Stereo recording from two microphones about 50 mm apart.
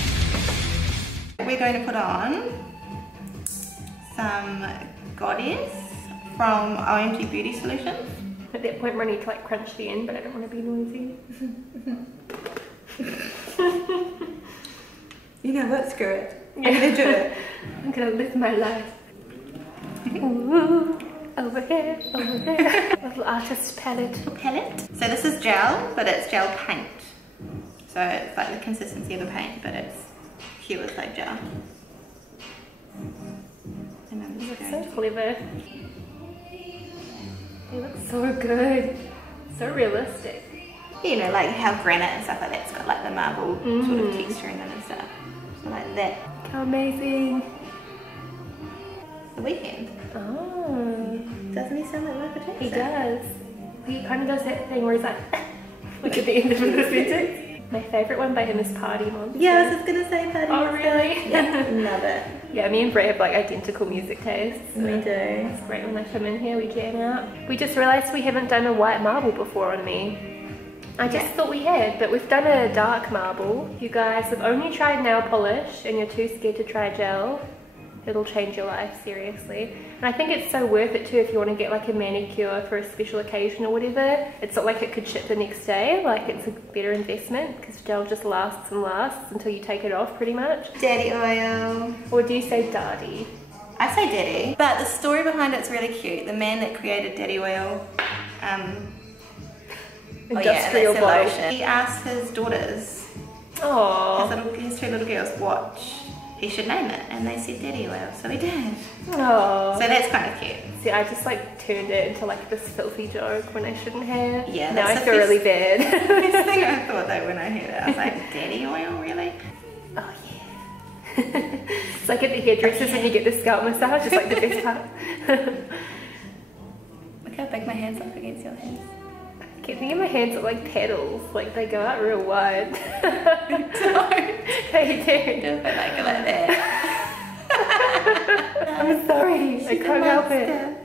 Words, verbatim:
We're going to put on some Goddess from O M G Beauty Solutions. At that point, we're going to like crunch the end, but I don't want to be noisy. You know what? Screw it. I'm going to do it. I'm going to live my life. Ooh, over here, over there. Little artist palette. Palette. So this is gel, but it's gel paint. So it's like the consistency of a paint, but it's cute with like gel. And I'm just going so clever. They look so good. So realistic. You know, like how granite and stuff like that's got like the marble mm. sort of texture in them and stuff. So like that. How amazing. The Weeknd. Oh. Doesn't he sound like Michael Jackson? He does. He kind of does that thing where he's like, look at the end of the sentence. My favourite one by him is Party Monster. Yeah, I was just going to say Party Monster. Oh, really? Yeah, love it. Yeah, me and Bray have like identical music tastes. So we do. It's great when I come in here, we jam out. We just realised we haven't done a white marble before on me. I just yeah. thought we had, but we've done a dark marble. You guys have only tried nail polish and you're too scared to try gel. It'll change your life, seriously. And I think it's so worth it too if you want to get like a manicure for a special occasion or whatever. It's not like it could ship the next day, like it's a better investment because gel just lasts and lasts until you take it off pretty much. Daddy oil. Or do you say daddy? I say daddy. But the story behind it's really cute. The man that created daddy oil, um, oh yeah, that's the lotion. He asked his daughters, oh, his, little, his two little girls, what he should name it, and they said daddy oil, so he did. Oh. So that's kind of cute. See, I just like turned it into like this filthy joke when I shouldn't have. Yeah. Now I feel really bad. First thing I thought though when I heard it, I was like, daddy oil, really? Oh yeah. It's like at the hairdressers okay. when you get the scalp massage, it's like the best part. Look how big my hands look against your hands. I keep thinking my hands are like pedals, like they go out real wide. Don't. They do. Don't like it like that. I'm sorry, I can't help it.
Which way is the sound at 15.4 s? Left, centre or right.
Centre.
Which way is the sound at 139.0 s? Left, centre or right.
Left.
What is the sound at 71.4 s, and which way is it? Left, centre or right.
A woman's voice, centre.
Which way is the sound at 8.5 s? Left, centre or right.
Left.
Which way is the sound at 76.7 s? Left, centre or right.
Left.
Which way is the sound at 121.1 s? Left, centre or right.
Left.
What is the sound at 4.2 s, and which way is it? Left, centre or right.
A woman's voice, centre.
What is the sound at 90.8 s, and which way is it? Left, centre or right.
A woman's voice, centre.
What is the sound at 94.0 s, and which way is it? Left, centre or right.
A woman's voice, centre.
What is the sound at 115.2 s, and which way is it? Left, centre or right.
A woman's voice, left.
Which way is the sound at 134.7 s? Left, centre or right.
Left.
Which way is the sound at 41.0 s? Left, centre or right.
Centre.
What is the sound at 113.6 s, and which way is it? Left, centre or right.
A woman's voice, left.